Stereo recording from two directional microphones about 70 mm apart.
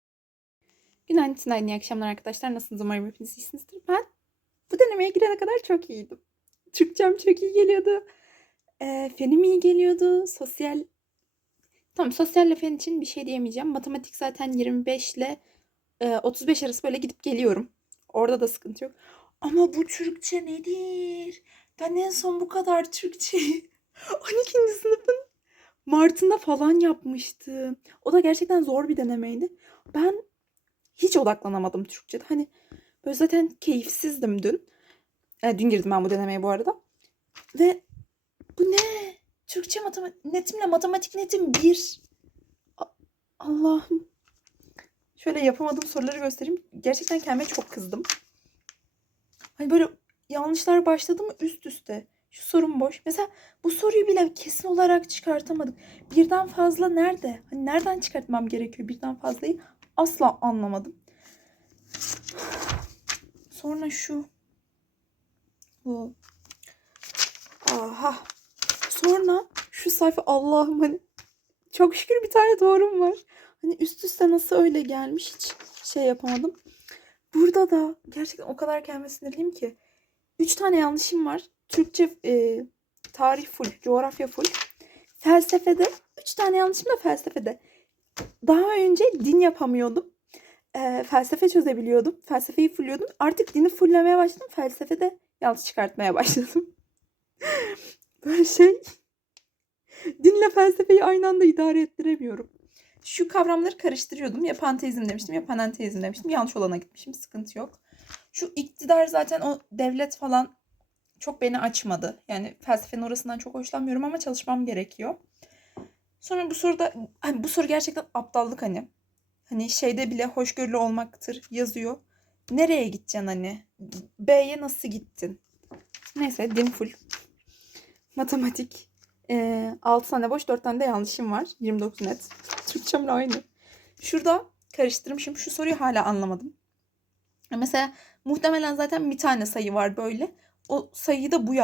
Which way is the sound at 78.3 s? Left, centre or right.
Right.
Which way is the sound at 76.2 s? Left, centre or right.
Right.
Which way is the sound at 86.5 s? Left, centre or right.
Right.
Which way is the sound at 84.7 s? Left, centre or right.
Right.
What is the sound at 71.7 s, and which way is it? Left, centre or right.
Speech, right.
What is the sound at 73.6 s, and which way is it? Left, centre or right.
Speech, right.